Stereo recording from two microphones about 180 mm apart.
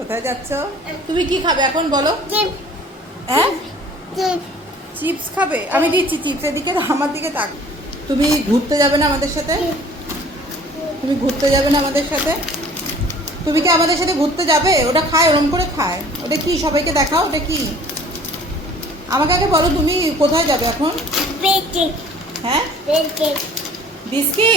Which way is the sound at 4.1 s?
Centre (ahead or behind).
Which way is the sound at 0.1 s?
15° right (ahead or behind).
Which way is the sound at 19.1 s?
20° right (ahead or behind).